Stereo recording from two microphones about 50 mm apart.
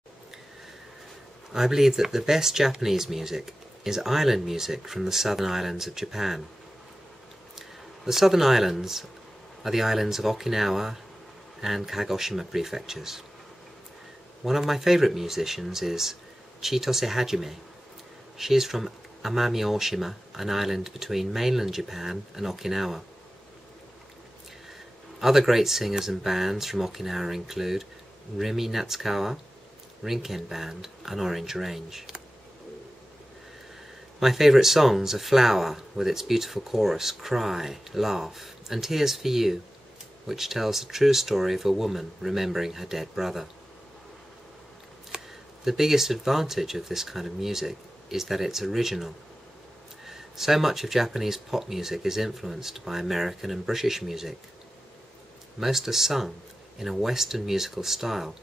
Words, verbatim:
I believe that the best Japanese music is island music from the southern islands of Japan. The southern islands are the islands of Okinawa and Kagoshima prefectures. One of my favourite musicians is Chitose Hajime. She is from Amami Oshima, an island between mainland Japan and Okinawa. Other great singers and bands from Okinawa include Rimi Natsukawa, Rinken Band and Orange Range. My favourite songs are Flower, with its beautiful chorus, Cry, Laugh, and Tears for You, which tells the true story of a woman remembering her dead brother. The biggest advantage of this kind of music is that it's original. So much of Japanese pop music is influenced by American and British music. Most are sung in a Western musical style,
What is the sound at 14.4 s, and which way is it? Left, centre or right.
Speech, centre.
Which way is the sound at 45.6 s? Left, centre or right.
Centre.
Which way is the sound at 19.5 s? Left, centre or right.
Centre.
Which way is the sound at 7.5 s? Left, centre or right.
Centre.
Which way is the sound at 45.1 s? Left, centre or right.
Centre.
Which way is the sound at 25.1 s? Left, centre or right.
Centre.